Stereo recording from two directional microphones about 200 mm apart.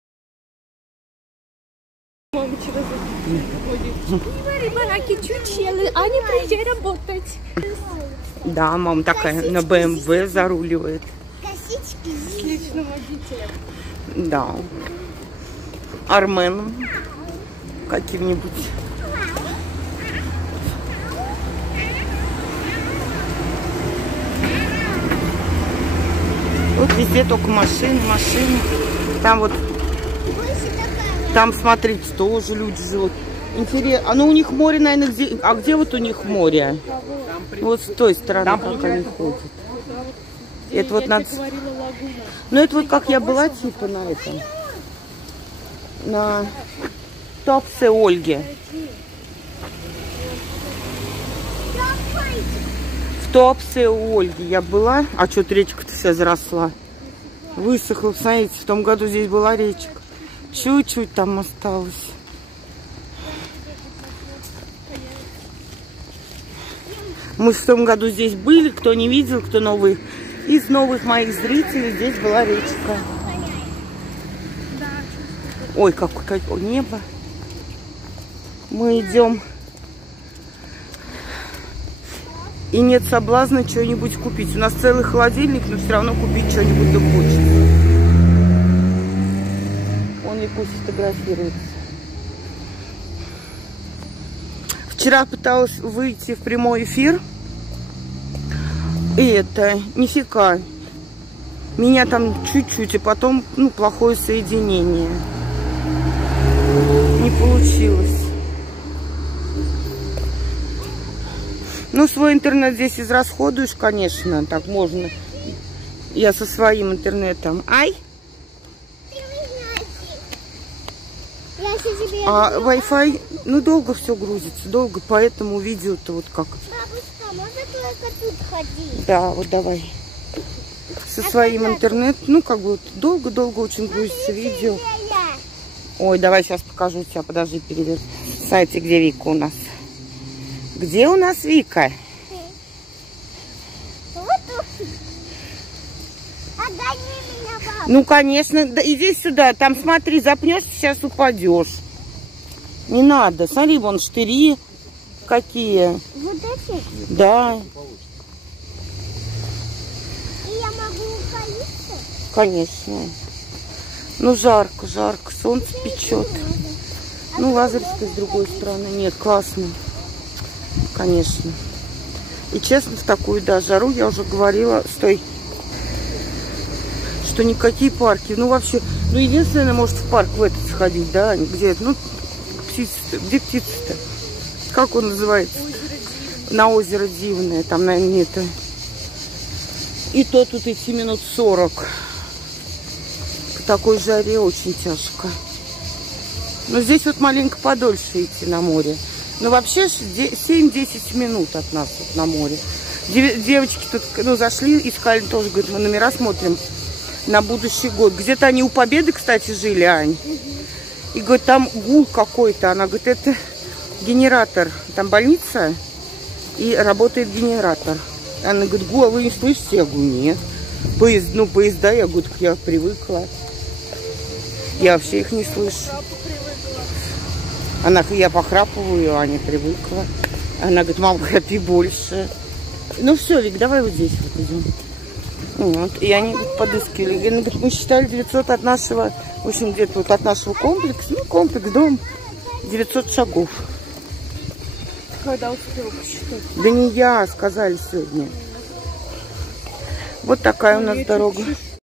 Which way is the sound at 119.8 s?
55° right (ahead or behind).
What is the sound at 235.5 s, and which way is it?
Speech, 10° right (ahead or behind).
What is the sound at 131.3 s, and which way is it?
A child's voice, 15° right (ahead or behind).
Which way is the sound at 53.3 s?
Centre (ahead or behind).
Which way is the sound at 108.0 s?
40° left (ahead or behind).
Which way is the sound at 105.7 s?
5° right (ahead or behind).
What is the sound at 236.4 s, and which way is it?
Speech, 20° right (ahead or behind).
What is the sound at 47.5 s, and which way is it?
Speech, 5° left (ahead or behind).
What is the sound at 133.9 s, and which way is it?
A child's voice, 35° right (ahead or behind).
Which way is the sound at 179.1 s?
20° right (ahead or behind).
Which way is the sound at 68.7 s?
35° right (ahead or behind).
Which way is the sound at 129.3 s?
35° left (ahead or behind).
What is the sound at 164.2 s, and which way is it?
Speech, 10° right (ahead or behind).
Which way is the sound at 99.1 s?
20° right (ahead or behind).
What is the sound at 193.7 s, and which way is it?
Speech, 15° right (ahead or behind).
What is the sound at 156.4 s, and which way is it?
Speech, 30° right (ahead or behind).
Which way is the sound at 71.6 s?
55° left (ahead or behind).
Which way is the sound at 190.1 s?
30° right (ahead or behind).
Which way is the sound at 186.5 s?
15° right (ahead or behind).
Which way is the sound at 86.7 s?
50° left (ahead or behind).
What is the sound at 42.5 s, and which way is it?
Speech, 20° left (ahead or behind).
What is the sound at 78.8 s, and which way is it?
Speech, 15° left (ahead or behind).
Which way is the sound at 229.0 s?
20° right (ahead or behind).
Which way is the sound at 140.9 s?
15° right (ahead or behind).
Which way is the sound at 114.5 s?
25° right (ahead or behind).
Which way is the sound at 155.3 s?
10° right (ahead or behind).